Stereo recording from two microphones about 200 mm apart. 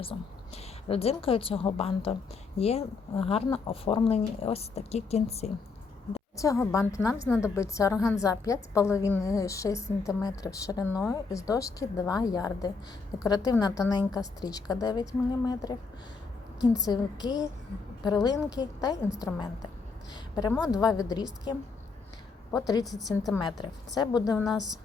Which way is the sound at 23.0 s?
Centre (ahead or behind).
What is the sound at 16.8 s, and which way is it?
A woman's voice, 20° left (ahead or behind).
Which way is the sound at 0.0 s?
30° left (ahead or behind).